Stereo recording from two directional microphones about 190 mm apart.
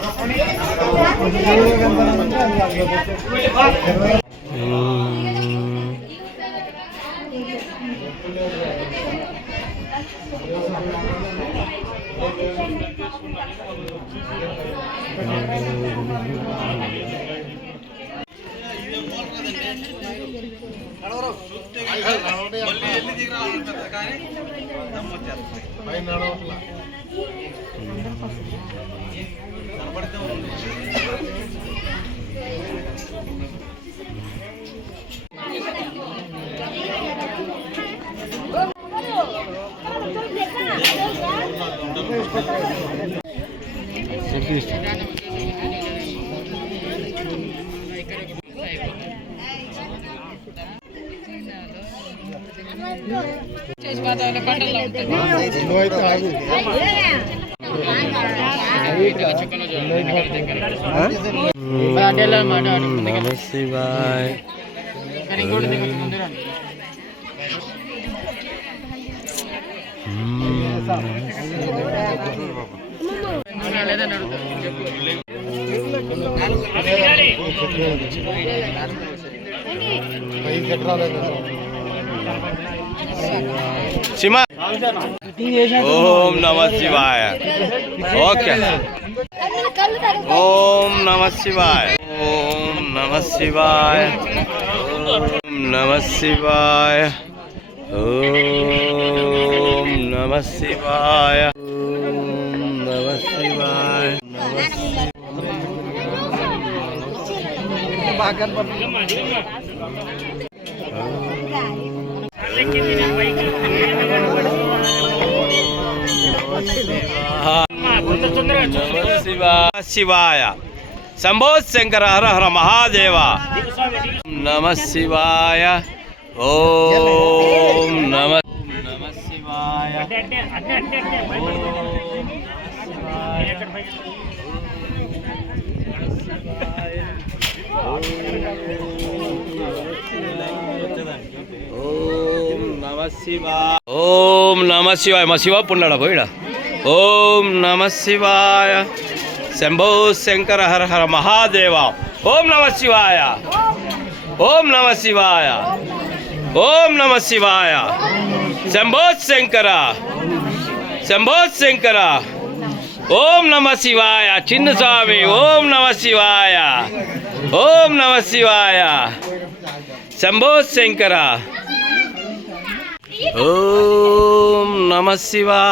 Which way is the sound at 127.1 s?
Centre (ahead or behind).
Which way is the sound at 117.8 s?
50° right (ahead or behind).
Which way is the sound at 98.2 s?
10° left (ahead or behind).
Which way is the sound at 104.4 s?
60° right (ahead or behind).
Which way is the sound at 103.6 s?
15° left (ahead or behind).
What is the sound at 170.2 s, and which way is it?
A man's voice, 10° right (ahead or behind).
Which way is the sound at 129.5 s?
25° right (ahead or behind).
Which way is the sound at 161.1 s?
Centre (ahead or behind).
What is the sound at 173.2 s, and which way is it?
Speech, centre (ahead or behind).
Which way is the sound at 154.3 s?
10° left (ahead or behind).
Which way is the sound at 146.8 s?
Centre (ahead or behind).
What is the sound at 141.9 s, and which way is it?
Speech, 15° right (ahead or behind).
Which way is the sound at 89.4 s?
30° right (ahead or behind).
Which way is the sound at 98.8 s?
Centre (ahead or behind).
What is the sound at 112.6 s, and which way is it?
Music, 65° right (ahead or behind).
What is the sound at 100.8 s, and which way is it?
Speech, centre (ahead or behind).